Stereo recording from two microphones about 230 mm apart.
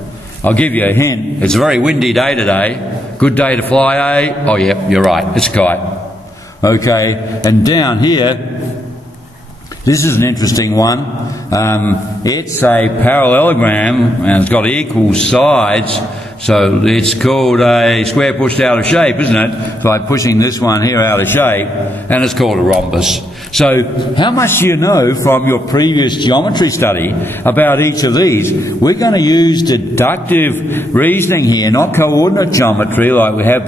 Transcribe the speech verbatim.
I'll give you a hint. It's a very windy day today. Good day to fly, eh? Oh, yeah, you're right. It's a kite. Okay, and down here, this is an interesting one. Um, it's a parallelogram and it's got equal sides. So it's called a square pushed out of shape, isn't it? By pushing this one here out of shape, and it's called a rhombus. So how much do you know from your previous geometry study about each of these? We're going to use deductive reasoning here, not coordinate geometry like we have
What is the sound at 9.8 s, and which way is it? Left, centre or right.
A man's voice, centre.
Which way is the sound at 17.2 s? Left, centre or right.
Centre.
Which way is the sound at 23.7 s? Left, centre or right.
Centre.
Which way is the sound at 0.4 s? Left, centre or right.
Centre.